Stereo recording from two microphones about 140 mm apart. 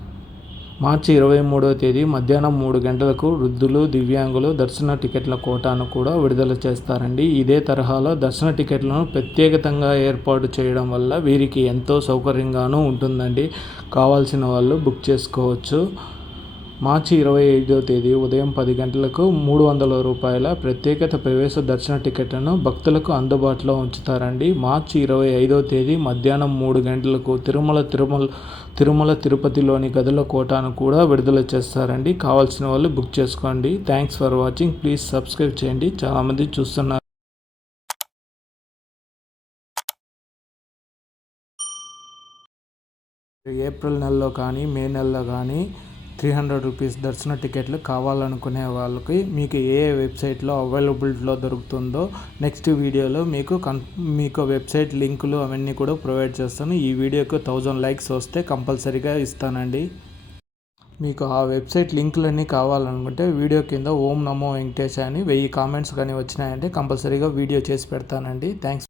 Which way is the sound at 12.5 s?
5° right (ahead or behind).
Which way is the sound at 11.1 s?
40° right (ahead or behind).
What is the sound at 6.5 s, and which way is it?
Speech, 35° right (ahead or behind).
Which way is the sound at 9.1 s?
35° right (ahead or behind).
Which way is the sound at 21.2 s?
40° right (ahead or behind).